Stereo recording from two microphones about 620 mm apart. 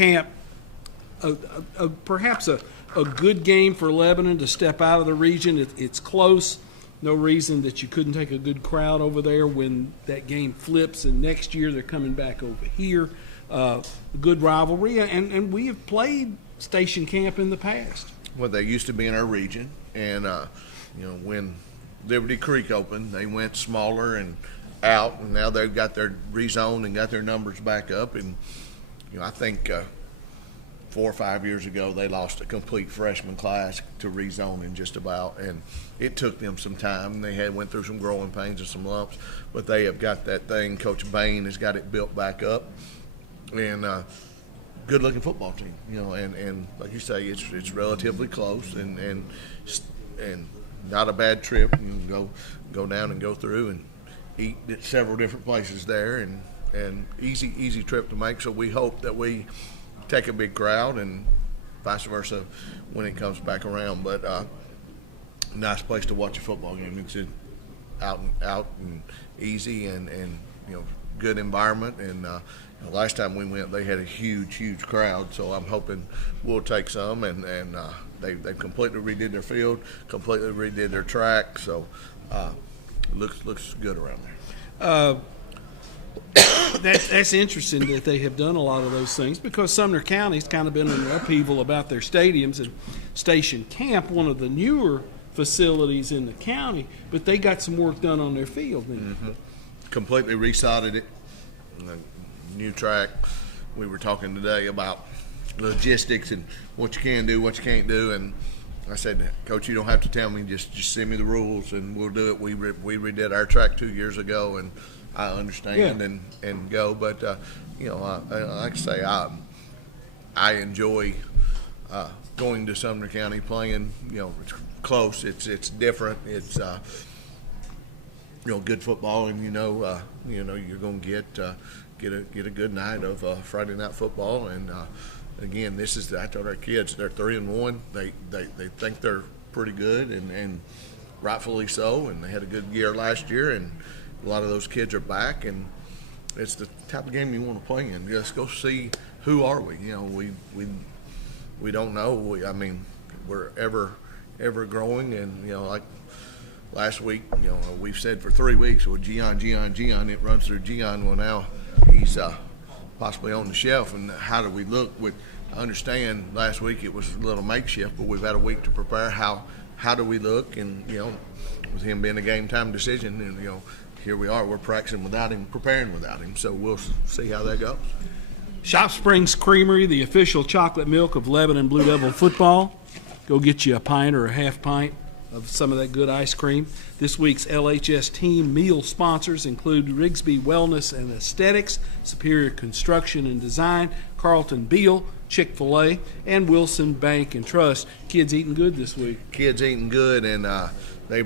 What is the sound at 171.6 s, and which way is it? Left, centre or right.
Speech, right.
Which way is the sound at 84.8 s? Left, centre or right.
Left.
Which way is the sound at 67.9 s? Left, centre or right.
Right.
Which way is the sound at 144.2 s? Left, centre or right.
Right.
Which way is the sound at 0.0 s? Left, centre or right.
Left.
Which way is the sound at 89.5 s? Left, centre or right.
Left.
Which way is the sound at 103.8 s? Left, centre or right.
Right.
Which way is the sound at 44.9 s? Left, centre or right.
Right.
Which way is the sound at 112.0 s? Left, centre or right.
Right.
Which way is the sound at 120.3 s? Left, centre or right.
Right.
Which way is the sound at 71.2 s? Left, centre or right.
Right.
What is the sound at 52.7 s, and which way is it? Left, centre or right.
Speech, right.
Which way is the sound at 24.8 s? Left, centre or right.
Right.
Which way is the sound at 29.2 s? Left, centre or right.
Right.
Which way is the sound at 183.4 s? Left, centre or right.
Left.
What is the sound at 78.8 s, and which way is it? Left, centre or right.
Speech, right.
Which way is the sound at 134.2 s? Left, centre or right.
Right.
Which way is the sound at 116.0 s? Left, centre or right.
Right.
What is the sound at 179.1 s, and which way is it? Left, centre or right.
Speech, left.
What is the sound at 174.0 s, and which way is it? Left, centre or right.
Speech, right.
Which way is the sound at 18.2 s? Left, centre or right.
Right.